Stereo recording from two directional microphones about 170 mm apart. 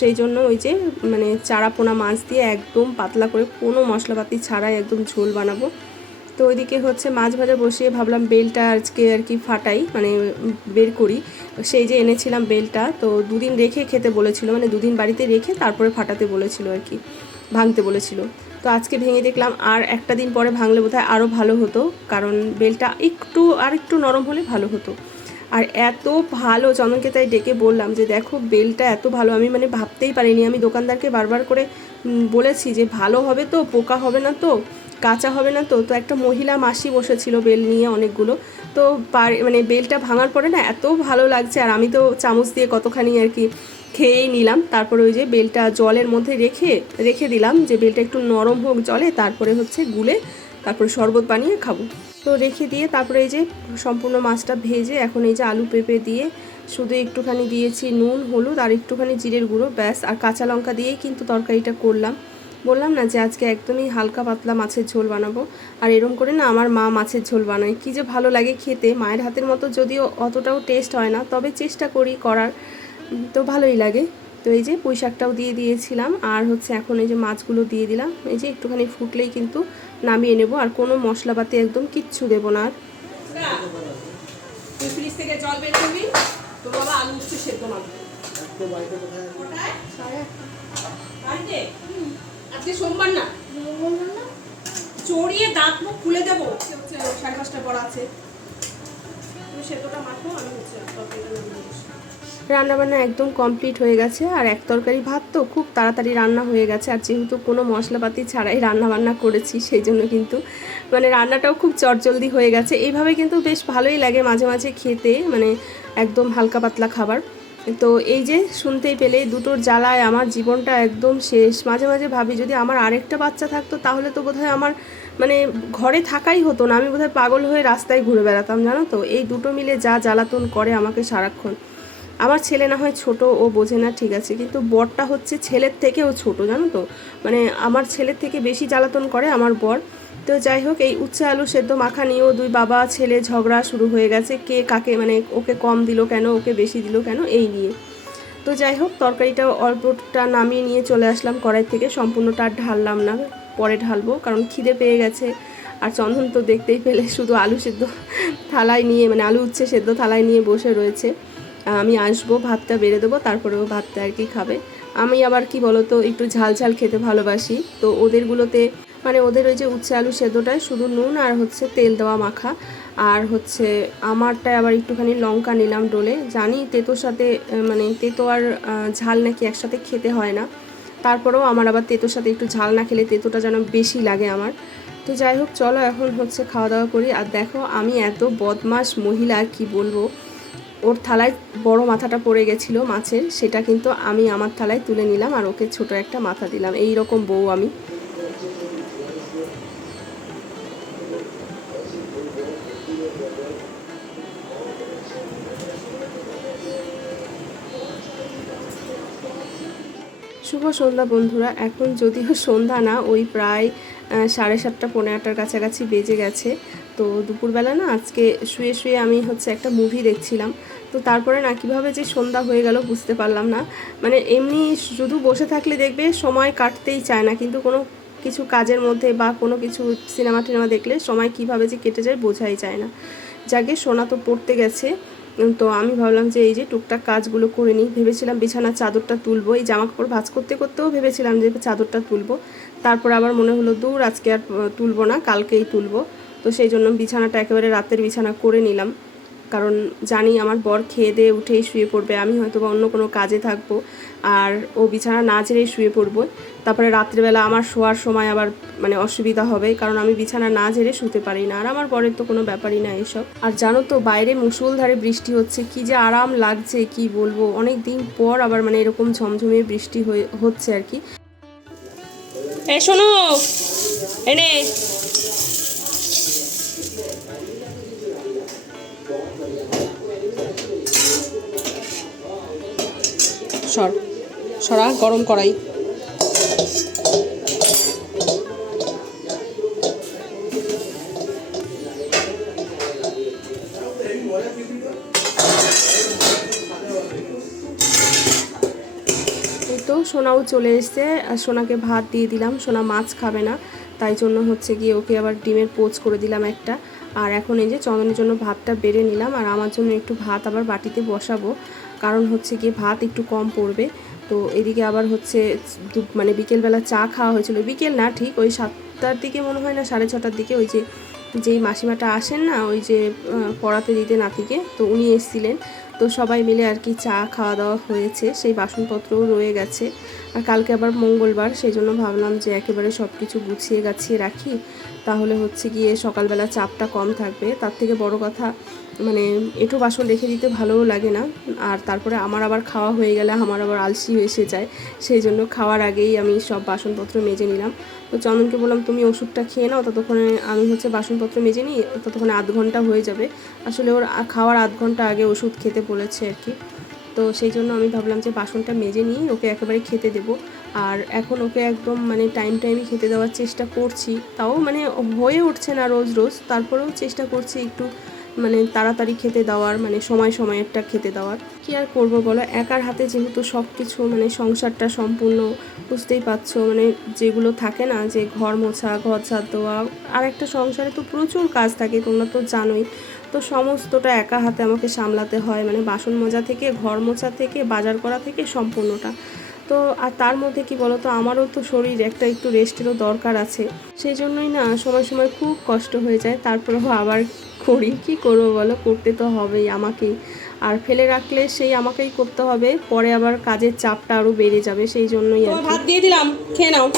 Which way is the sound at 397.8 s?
15° left (ahead or behind).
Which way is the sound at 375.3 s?
Centre (ahead or behind).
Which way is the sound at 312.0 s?
15° left (ahead or behind).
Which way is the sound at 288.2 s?
Centre (ahead or behind).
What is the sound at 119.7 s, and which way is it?
A woman's voice, 20° left (ahead or behind).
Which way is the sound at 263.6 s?
25° left (ahead or behind).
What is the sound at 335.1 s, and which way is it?
Speech, 25° left (ahead or behind).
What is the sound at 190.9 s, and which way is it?
A woman's voice, 20° left (ahead or behind).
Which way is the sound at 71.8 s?
15° left (ahead or behind).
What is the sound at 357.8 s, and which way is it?
A woman's voice, centre (ahead or behind).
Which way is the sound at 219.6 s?
Centre (ahead or behind).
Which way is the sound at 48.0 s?
10° left (ahead or behind).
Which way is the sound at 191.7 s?
20° left (ahead or behind).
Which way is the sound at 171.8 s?
20° left (ahead or behind).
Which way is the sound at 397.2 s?
Centre (ahead or behind).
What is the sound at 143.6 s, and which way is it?
A woman's voice, 15° left (ahead or behind).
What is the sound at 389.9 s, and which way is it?
A woman's voice, 15° left (ahead or behind).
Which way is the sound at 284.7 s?
5° left (ahead or behind).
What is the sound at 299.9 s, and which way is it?
Speech, 20° left (ahead or behind).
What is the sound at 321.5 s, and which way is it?
Speech, 20° left (ahead or behind).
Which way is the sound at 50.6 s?
15° left (ahead or behind).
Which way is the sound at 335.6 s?
20° left (ahead or behind).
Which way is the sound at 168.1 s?
15° left (ahead or behind).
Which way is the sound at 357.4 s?
10° left (ahead or behind).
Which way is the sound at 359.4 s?
20° left (ahead or behind).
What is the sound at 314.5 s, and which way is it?
Speech, 20° left (ahead or behind).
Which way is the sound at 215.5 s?
20° left (ahead or behind).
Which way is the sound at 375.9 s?
20° left (ahead or behind).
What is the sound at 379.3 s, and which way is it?
Speech, 10° left (ahead or behind).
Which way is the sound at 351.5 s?
20° left (ahead or behind).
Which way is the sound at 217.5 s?
15° left (ahead or behind).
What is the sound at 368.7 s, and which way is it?
A woman's voice, 20° left (ahead or behind).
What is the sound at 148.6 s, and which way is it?
A woman's voice, 20° left (ahead or behind).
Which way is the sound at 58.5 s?
20° left (ahead or behind).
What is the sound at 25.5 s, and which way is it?
A woman's voice, 20° left (ahead or behind).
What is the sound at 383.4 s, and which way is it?
A woman's voice, 10° left (ahead or behind).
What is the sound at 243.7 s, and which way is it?
Speech, 15° left (ahead or behind).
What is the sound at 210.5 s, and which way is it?
A woman's voice, 20° left (ahead or behind).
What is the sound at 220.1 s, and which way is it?
A woman's voice, 15° left (ahead or behind).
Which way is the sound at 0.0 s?
15° left (ahead or behind).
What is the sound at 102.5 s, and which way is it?
A woman's voice, 20° left (ahead or behind).